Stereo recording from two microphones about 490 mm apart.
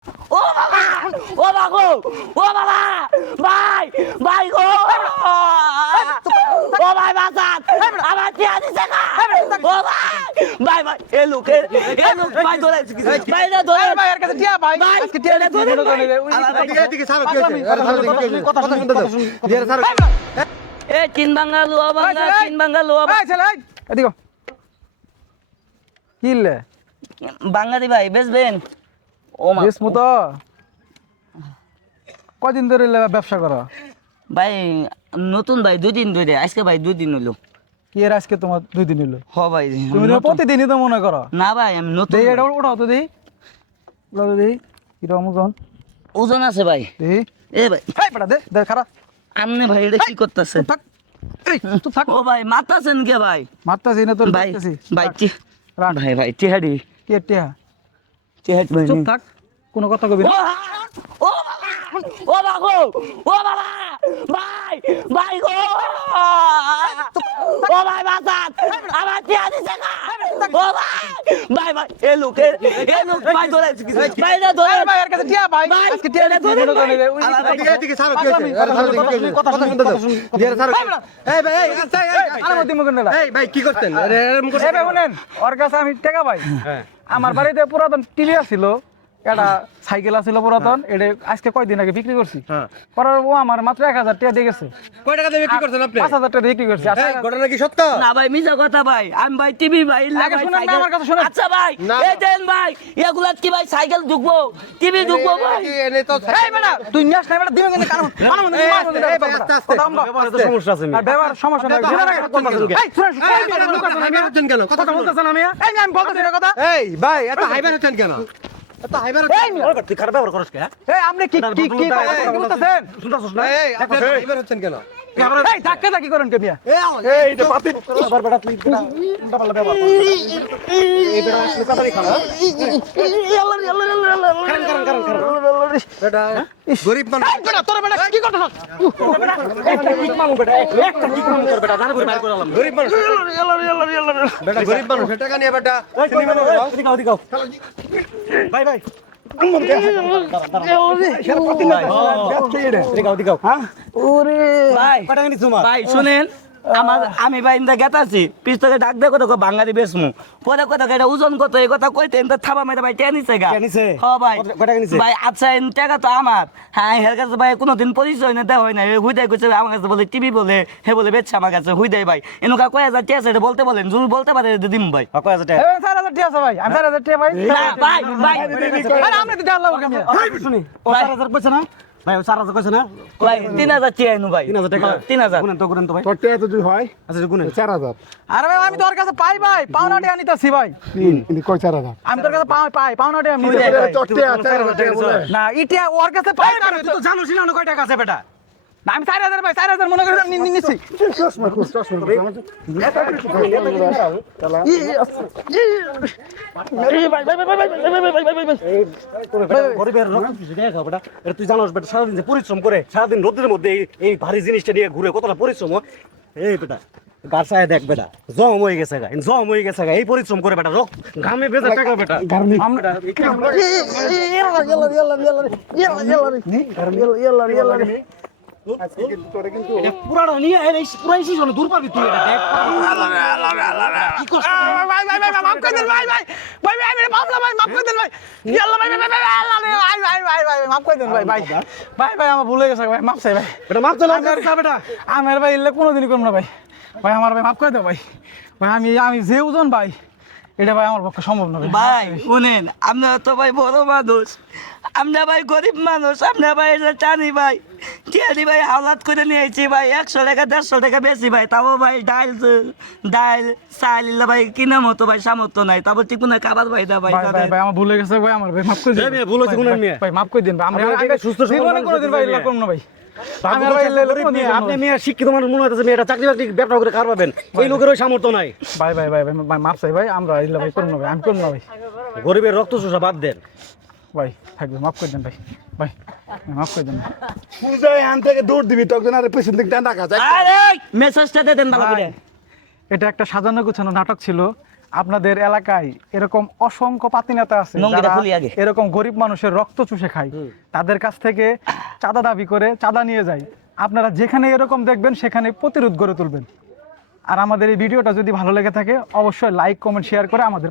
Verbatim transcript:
ও বাবা ও বাবা ও বাবা ভাই ভাই গো ও ভাই বাঁচান আমার টিয়া দিছে না ও ভাই ভাই ভাই এ লোক এ লোক ভাই ধরে ভাই না ধরে ভাই এর কাছে টিয়া ভাই আজকে টিয়া ধরে আমার দিকে ছাড়ো কি হইছে কথা শুনতে দাও দিয়ে ছাড়ো এ তিন বাঙ্গা লোয়া বাঙ্গা তিন বাঙ্গা লোয়া ভাই চল এদিকে কিলে বাঙ্গালি ভাই বেচবেন ও মা বেচমু তো কদিন ধরে ব্যবসা করো ভাই নতুন ভাই দুই দিন ধরে আজকে ভাই দুই দিন হলো কি এর আজকে তোমার দুই দিন হলো হ ভাই তুমি প্রতিদিনই তো মনে করো না ভাই আমি নতুন এই এটা উঠাও তো দেই উঠাও তো দেই কি রকম ওজন ওজন আছে ভাই দেই এ ভাই এই পড়া দে দে খারাপ আমনে ভাই এটা কি করতেছে থাক এই তুই থাক ও ভাই মারতাছেন কে ভাই মারতাছি না তোর দেখতেছি ভাই রান ভাই ভাই টিহাডি কে টিহা টিহাড ভাই চুপ থাক কোনো কথা কবি না ও ও বাবা ও বাবা ভাই ভাই গো ও ভাই বাঁচান আমার টিয়া দিছে না ও ভাই ভাই ভাই এ লোক এ লোক ভাই ধরে ভাই না ধরে ভাই এর কাছে টিয়া ভাই আজকে টিয়া ধরে আমার দিকে দিকে ছাড়ো কি হইছে কথা শুনতে দাও দিয়ে ছাড়ো এই ভাই এই আরে মতি মুখ না এই ভাই কি করতেন আরে এরকম করতে এই ভাই শুনেন ওর কাছে আমি টাকা ভাই হ্যাঁ আমার বাড়িতে পুরাতন টিভি ছিল এটা সাইকেল আছিল পুরাতন এটা আজকে কয়দিন আগে বিক্রি করছি হ্যাঁ পরে ও আমার মাত্র এক হাজার টাকা দিয়ে গেছে কয় টাকা দিয়ে বিক্রি করছেন আপনি পাঁচ হাজার টাকা বিক্রি করছি এই ঘটনা কি সত্য না ভাই মিছা কথা ভাই আমি ভাই টিভি ভাই লাগে শুনেন না আমার কথা শুনেন আচ্ছা ভাই এই দেন ভাই এগুলা কি ভাই সাইকেল ঢুকবো টিভি ঢুকবো ভাই এনে তো এই বেটা তুই নিয়াস না বেটা দিবে কেন কারণ মানে মানে এই ভাই আস্তে আস্তে ব্যবহারে তো সমস্যা আছে আর ব্যবহার সমস্যা নাই এই শুনেন এই লোক আছে আমি হচ্ছেন কেন কথা বলতেছেন আমি এই আমি বলতেছি না কথা এই ভাই এত হাইবার হচ্ছেন কেন তো হাইবার এই ওর তুই খারাপ ব্যবহার করছ কে এই আপনি কি কি কি বলতেছেন শুনতাছস না এই আপনি হাইবার হচ্ছেন কেন এই ধাক্কা ধাক্কি করেন কে মিয়া এই এটা পাতি আবার বেটা তুই উল্টা পাল্টা ব্যবহার এই বেটা আসলে কথাই খারাপ আল্লাহ আল্লাহ আল্লাহ কারণ কারণ কারণ বেটা গরিব মানুষ বেটা তোর বেটা কি করছস একটা কিক মারু বেটা একটা কিক মারু তোর বেটা জানা করে মার করলাম গরিব মানুষ আল্লাহ আল্লাহ আল্লাহ বেটা গরিব মানুষ টাকা নিয়ে বেটা সিনেমা দাও দিগাও দিগাও ভাই ভাই আম্মা দে দাঁড়া দাঁড়া দাঁড়া দিগাও দিগাও হ্যাঁ ওরে ভাই কটা নিছ ভাই শুনেন আমার আমি ভাই ইন্দা গেতাছি পিছ থেকে ডাক দে কত বাঙালি বেসমু পরে কথা কইটা ওজন কত এই কথা কইতে তো থাবা মাইরা ভাই টেনিছে গা টেনিছে হ্যাঁ ভাই কটা নিছে ভাই আচ্ছা এন টাকা তো আমার হ্যাঁ এর কাছে ভাই কোনদিন পরিচয় না দেয় হয় না হুইদাই কইছে আমার কাছে বলে টিভি বলে হে বলে বেচছে আমার কাছে হুইদাই ভাই এনুকা কয় হাজার টাকা আছে বলতে বলেন যদি বলতে পারে দিম ভাই কয় হাজার টাকা এই চার হাজার টাকা আছে ভাই আমি চার হাজার টাকা ভাই না ভাই ভাই আরে আমরা তো ডাল লাগো কেন শুনি ও চার হাজার কইছে না ভাই চার হাজার কইছে না ভাই তিন হাজার টাকা আইনু ভাই তিন হাজার টাকা তিন হাজার গুনেন তো গুনেন তো ভাই কত যদি হয় আচ্ছা গুনেন চার হাজার আরে ভাই আমি তোর কাছে পাই ভাই পাওনা টাকা নিতাছি ভাই তিন ইনি কয় চার হাজার আমি তোর কাছে পাই পাই পাওনা টাকা আমি চট্টে চার হাজার টাকা বলে না ইটা ওর কাছে পাই না তুই তো জানোস না কয় টাকা আছে বেটা না আমি চার হাজার ভাই চার হাজার মনে করে নিছি চশমা চশমা ই ভাই ভাই ভাই ভাই ভাই ভাই ভাই গরিবের রকম কিছু দেখা বেটা এটা তুই জানোস বেটা সারা দিন যে পরিশ্রম করে সারা দিন রোদের মধ্যে এই ভারী জিনিসটা নিয়ে ঘুরে কতটা পরিশ্রম এই বেটা গাছায় দেখ বেটা জম হয়ে গেছে গা জম হয়ে গেছে গা এই পরিশ্রম করে বেটা রক ঘামে বেজা টাকা বেটা গার্মি আমরা ইয়ালা ইয়ালা ইয়ালা ইয়ালা ইয়ালা ইয়ালা ইয়ালা আজকে কিন্তু তোরে কিন্তু এটা পুরাটা নিয়ে এই পুরাই সিজন দূর পাবি তুই এটা দেখ কি কষ্ট ভাই ভাই ভাই মাফ করে দেন ভাই ভাই ভাই ভাই আমি মাফ ভাই মাফ করে দেন ভাই ইয়াল্লাহ ভাই ভাই ভাই আল্লাহ ভাই ভাই ভাই ভাই মাফ করে দেন ভাই ভাই ভাই ভাই আমার ভুল হয়ে গেছে ভাই মাফ চাই ভাই এটা মাফ চাই না বেটা আমার ভাই ইল্লে কোনোদিনই করব না ভাই ভাই আমার ভাই মাফ করে দাও ভাই ভাই আমি আমি যে ওজন ভাই এটা ভাই আমার পক্ষে সম্ভব না ভাই শুনেন আমরা তো ভাই বড় মানুষ আমরা ভাই গরিব মানুষ আমরা ভাই জানি ভাই টিয়াদি ভাই হাওলাত করে নিয়েছি ভাই একশো টাকা দেড়শো টাকা বেশি ভাই তাও ভাই ডাইল ডাইল চাল ভাই কিনা মতো ভাই সামর্থ্য নাই তারপর ঠিক কোনো খাবার ভাই দা ভাই ভাই আমার ভুলে গেছে ভাই আমার ভাই মাফ করে দিন ভুল হয়েছে কোন ভাই মাফ করে দিন ভাই আমরা আগে সুস্থ জীবনে কোনোদিন ভাই ইল্লা করব না ভাই আপনি মেয়ে শিক্ষিত মানুষ মনে হচ্ছে মেয়েটা চাকরি বাকরি ব্যবসা করে কার পাবেন এই লোকের ওই সামর্থ্য নাই ভাই ভাই ভাই ভাই মাফ চাই ভাই আমরা ইল্লা ভাই করব না ভাই আমি করব না ভাই গরিবের রক্ত চোষা বাদ দেন ভাই থাকবে মাফ করে দেন ভাই ভাই মাফ করে দেন পূজায় আন থেকে দৌড় দিবি তখন আর পেছন দিক টানা কাজ আরে মেসেজটা দে দেন ভালো করে এটা একটা সাজানো গোছানো নাটক ছিল আপনাদের এলাকায় এরকম অসংখ্য পাতিনেতা আছে যারা এরকম গরিব মানুষের রক্ত চুষে খায় তাদের কাছ থেকে চাঁদা দাবি করে চাঁদা নিয়ে যায় আপনারা যেখানে এরকম দেখবেন সেখানে প্রতিরোধ গড়ে তুলবেন আর আমাদের এই ভিডিওটা যদি ভালো লেগে থাকে অবশ্যই লাইক কমেন্ট শেয়ার করে আমাদের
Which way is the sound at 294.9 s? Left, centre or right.
Left.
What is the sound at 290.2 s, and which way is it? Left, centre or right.
Speech, right.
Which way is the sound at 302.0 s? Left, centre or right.
Left.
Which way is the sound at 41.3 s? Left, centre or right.
Right.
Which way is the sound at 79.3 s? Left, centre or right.
Left.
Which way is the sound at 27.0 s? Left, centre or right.
Right.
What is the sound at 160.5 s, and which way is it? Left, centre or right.
Speech, right.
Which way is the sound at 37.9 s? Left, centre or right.
Left.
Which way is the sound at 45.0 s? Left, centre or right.
Left.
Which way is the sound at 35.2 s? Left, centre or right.
Right.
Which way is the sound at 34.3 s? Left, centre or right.
Right.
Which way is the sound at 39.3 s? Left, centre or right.
Right.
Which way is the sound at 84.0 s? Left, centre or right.
Centre.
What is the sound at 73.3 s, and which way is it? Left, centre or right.
A man's voice, right.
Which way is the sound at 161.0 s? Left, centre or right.
Right.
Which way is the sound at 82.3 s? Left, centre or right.
Left.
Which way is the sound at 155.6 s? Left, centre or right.
Right.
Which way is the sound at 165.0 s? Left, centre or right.
Right.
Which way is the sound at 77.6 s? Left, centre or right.
Left.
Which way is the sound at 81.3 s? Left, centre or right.
Centre.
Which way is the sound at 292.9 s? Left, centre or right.
Left.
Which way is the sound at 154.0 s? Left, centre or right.
Centre.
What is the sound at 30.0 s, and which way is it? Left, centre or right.
Speech, left.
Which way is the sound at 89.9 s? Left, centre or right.
Left.